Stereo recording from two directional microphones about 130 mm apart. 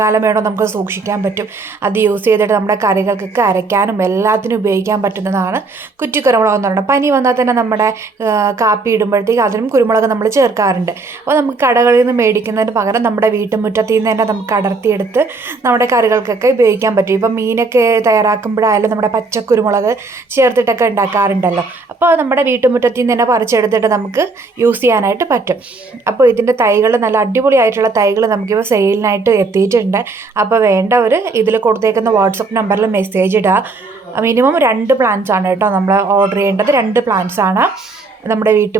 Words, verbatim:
കാലം വേണോ നമുക്ക് സൂക്ഷിക്കാൻ പറ്റും. അത് യൂസ് ചെയ്തിട്ട് നമ്മുടെ കറികൾക്കൊക്കെ അരയ്ക്കാനും എല്ലാത്തിനും ഉപയോഗിക്കാൻ പറ്റുന്നതാണ് കുറ്റിക്കുരുമുളക് എന്ന് പറയുന്നത്. പനി വന്നാൽ തന്നെ നമ്മുടെ കാപ്പി ഇടുമ്പോഴത്തേക്ക് അതിനും കുരുമുളക് നമ്മൾ ചേർക്കാറുണ്ട്. അപ്പോൾ നമുക്ക് കടകളിൽ നിന്ന് മേടിക്കുന്നതിന് പകരം നമ്മുടെ വീട്ടുമുറ്റത്തിൽ നിന്ന് തന്നെ നമുക്ക് അടർത്തിയെടുത്ത് നമ്മുടെ കറികൾക്കൊക്കെ ഉപയോഗിക്കാൻ പറ്റും. ഇപ്പം മീനൊക്കെ തയ്യാറാക്കുമ്പോഴായാലും നമ്മുടെ പച്ചക്കുരുമുളക് ചേർത്തിട്ടൊക്കെ ഉണ്ടാക്കാറുണ്ടല്ലോ. അപ്പോൾ നമ്മുടെ വീട്ടുമുറ്റത്തിൽ നിന്ന് തന്നെ പറിച്ചെടുത്തിട്ട് നമുക്ക് യൂസ് ചെയ്യാനായിട്ട് പറ്റും. അപ്പോൾ ഇതിൻ്റെ തൈകൾ നല്ല അടിപൊളിയായിട്ടുള്ള തൈകൾ നമുക്കിപ്പോൾ സെയിലിനായിട്ട് എത്തിയിട്ടുണ്ട്. അപ്പോൾ വേണ്ടവർ ഇതിൽ കൊടുത്തേക്കുന്ന വാട്സപ്പ് നമ്പറിൽ മെസ്സേജ് ഇടുക. മിനിമം രണ്ട് പ്ലാന്റ്സ് ആണ് കേട്ടോ നമ്മൾ ഓർഡർ ചെയ്യേണ്ടത്. രണ്ട് പ്ലാന്റ്സ് ആണ് നമ്മുടെ വീട്ടു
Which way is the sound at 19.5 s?
20° right (ahead or behind).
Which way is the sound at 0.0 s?
20° right (ahead or behind).